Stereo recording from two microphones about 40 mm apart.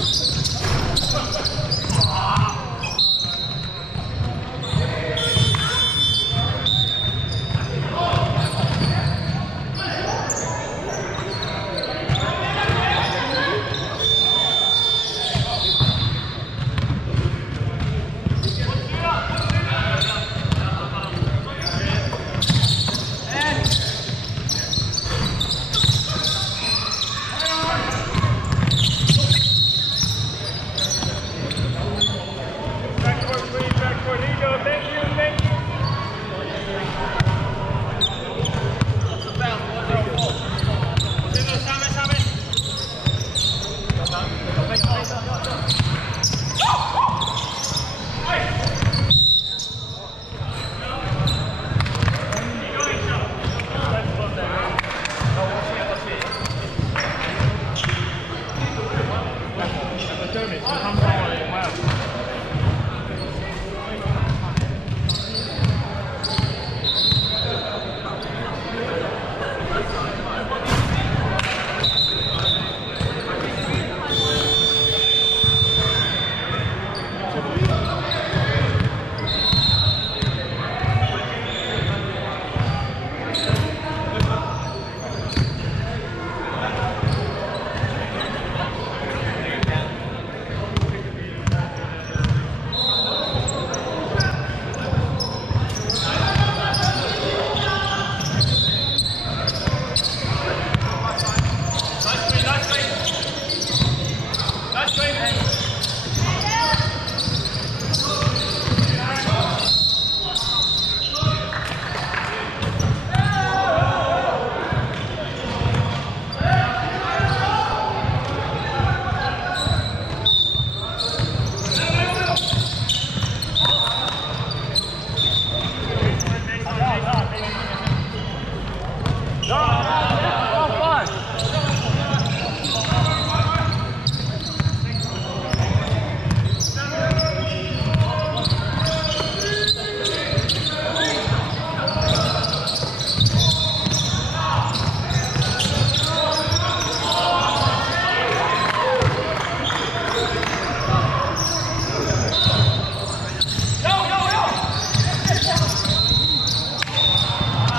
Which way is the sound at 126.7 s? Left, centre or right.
Left.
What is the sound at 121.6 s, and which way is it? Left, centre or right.
Basketball bounce, left.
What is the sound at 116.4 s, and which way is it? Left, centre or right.
Basketball bounce, centre.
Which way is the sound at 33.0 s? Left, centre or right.
Left.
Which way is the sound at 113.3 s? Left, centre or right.
Centre.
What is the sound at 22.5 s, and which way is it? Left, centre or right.
Basketball bounce, left.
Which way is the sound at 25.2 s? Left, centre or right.
Left.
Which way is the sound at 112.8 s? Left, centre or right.
Left.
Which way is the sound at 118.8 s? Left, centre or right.
Left.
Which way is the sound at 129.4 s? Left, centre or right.
Centre.